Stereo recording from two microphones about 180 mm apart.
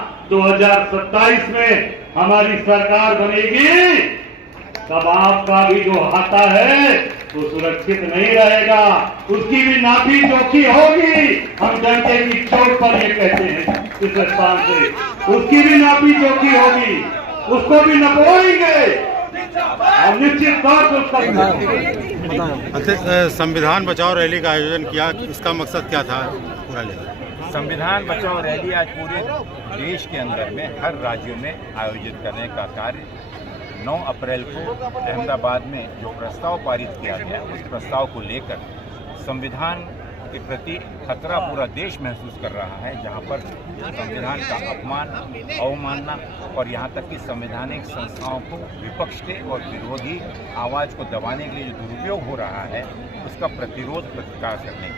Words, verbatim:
दो हजार सत्ताईस में हमारी सरकार बनेगी, तब आपका भी जो खाता है वो सुरक्षित नहीं रहेगा, उसकी भी नापी चौकी होगी। हम जनता की चौक पर ये कहते हैं इस स्थान से, उसकी भी नापी चौकी होगी, उसको भी नपोएंगे और निश्चित तौर से उसका। संविधान बचाओ रैली का आयोजन किया, इसका मकसद क्या था पूरा लेकर? संविधान बचाओ रैली आज पूरे देश के अंदर में हर राज्यों में आयोजित करने का कार्य नौ अप्रैल को अहमदाबाद में जो प्रस्ताव पारित किया गया, उस प्रस्ताव को लेकर संविधान के प्रति खतरा पूरा देश महसूस कर रहा है, जहां पर संविधान का अपमान, अवमानना और यहां तक कि संवैधानिक संस्थाओं को विपक्ष के और विरोधी आवाज़ को दबाने के लिए जो दुरुपयोग हो रहा है, उसका प्रतिरोध प्रतिकार करने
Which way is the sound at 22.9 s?
Centre (ahead or behind).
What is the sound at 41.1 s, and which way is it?
Speech, 15° left (ahead or behind).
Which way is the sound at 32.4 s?
15° left (ahead or behind).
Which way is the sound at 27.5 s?
15° left (ahead or behind).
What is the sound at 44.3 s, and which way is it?
Speech, 55° left (ahead or behind).